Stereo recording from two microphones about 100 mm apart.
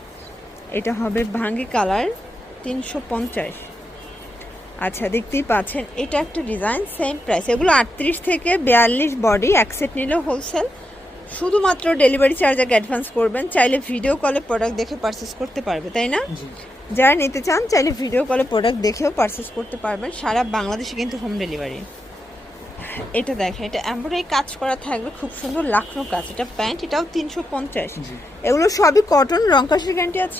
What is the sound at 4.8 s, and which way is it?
A woman's voice, 25° left (ahead or behind).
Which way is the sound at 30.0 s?
20° left (ahead or behind).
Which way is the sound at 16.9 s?
25° left (ahead or behind).